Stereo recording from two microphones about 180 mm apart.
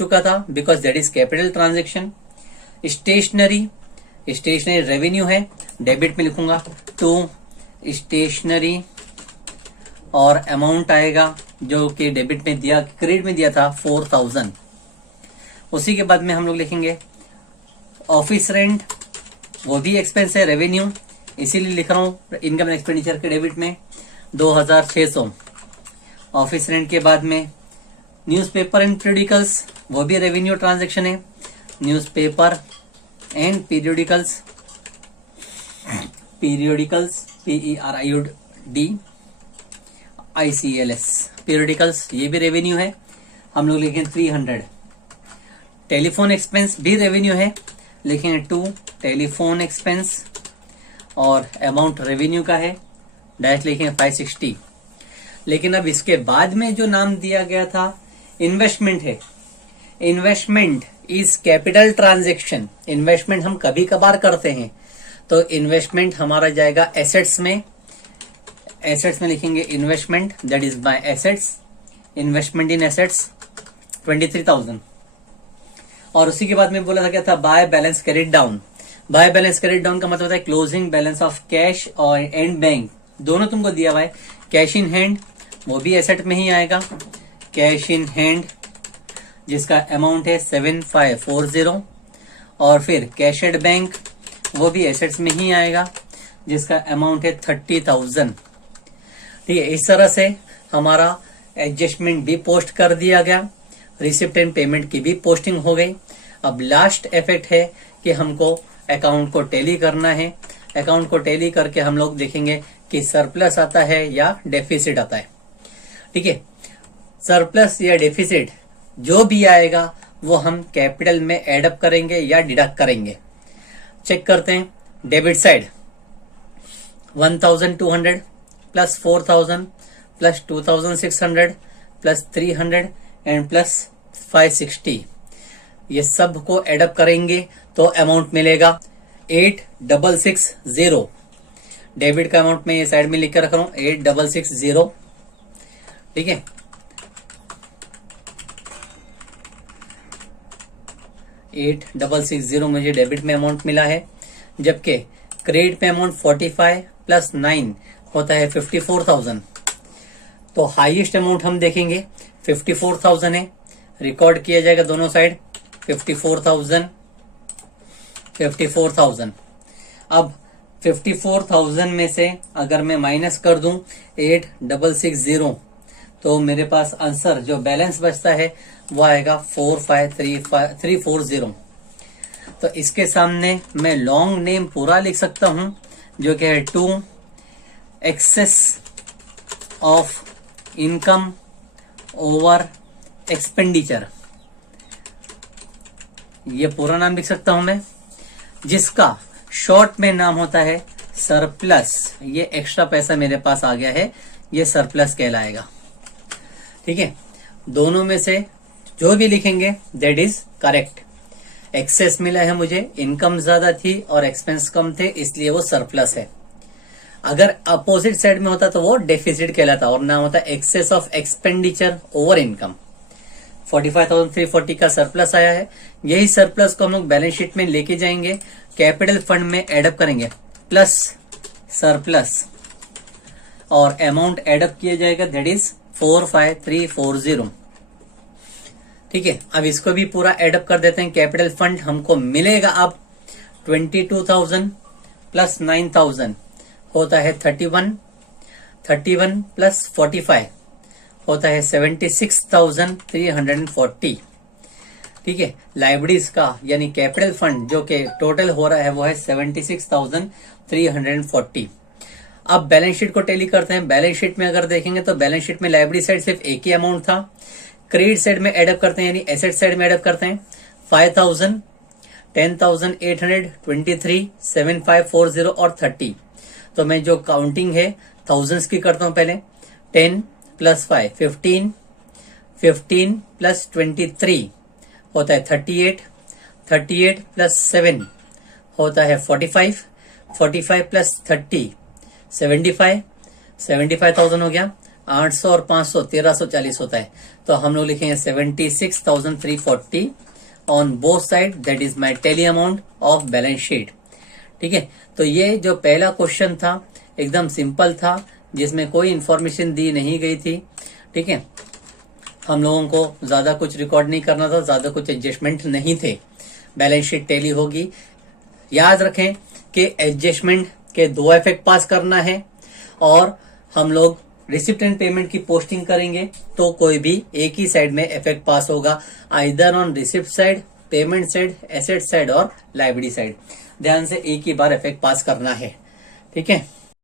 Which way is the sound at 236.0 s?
75° left (ahead or behind).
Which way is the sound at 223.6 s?
65° left (ahead or behind).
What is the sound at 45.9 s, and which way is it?
Speech, 70° left (ahead or behind).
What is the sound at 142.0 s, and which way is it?
Speech, 55° left (ahead or behind).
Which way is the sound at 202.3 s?
70° left (ahead or behind).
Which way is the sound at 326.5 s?
55° left (ahead or behind).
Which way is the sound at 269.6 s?
55° left (ahead or behind).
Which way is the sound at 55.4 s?
60° left (ahead or behind).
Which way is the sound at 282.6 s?
50° left (ahead or behind).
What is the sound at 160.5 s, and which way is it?
Speech, 45° left (ahead or behind).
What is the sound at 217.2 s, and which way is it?
Speech, 55° left (ahead or behind).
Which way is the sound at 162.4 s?
60° left (ahead or behind).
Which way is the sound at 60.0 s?
70° left (ahead or behind).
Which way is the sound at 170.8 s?
65° left (ahead or behind).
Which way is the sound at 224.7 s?
55° left (ahead or behind).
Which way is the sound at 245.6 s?
65° left (ahead or behind).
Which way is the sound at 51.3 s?
75° left (ahead or behind).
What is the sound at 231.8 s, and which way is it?
Speech, 70° left (ahead or behind).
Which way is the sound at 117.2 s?
55° left (ahead or behind).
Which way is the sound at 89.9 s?
70° left (ahead or behind).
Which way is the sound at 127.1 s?
55° left (ahead or behind).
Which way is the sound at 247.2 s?
65° left (ahead or behind).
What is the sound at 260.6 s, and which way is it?
Speech, 65° left (ahead or behind).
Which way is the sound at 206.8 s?
50° left (ahead or behind).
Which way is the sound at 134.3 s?
55° left (ahead or behind).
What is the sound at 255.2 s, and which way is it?
Speech, 60° left (ahead or behind).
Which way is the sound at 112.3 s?
65° left (ahead or behind).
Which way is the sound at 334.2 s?
65° left (ahead or behind).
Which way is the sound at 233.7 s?
70° left (ahead or behind).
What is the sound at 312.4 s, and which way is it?
Speech, 60° left (ahead or behind).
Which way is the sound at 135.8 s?
55° left (ahead or behind).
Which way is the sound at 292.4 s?
55° left (ahead or behind).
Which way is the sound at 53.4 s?
70° left (ahead or behind).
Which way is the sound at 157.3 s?
60° left (ahead or behind).